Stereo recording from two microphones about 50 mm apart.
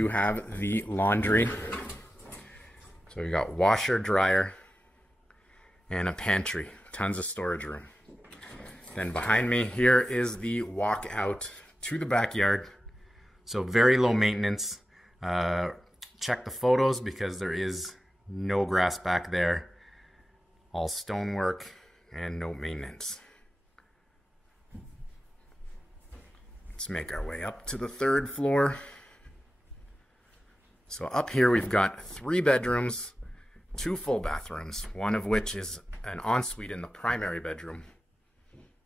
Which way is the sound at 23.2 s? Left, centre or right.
Centre.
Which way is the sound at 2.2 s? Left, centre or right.
Left.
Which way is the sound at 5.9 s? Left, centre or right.
Centre.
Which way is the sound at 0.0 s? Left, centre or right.
Left.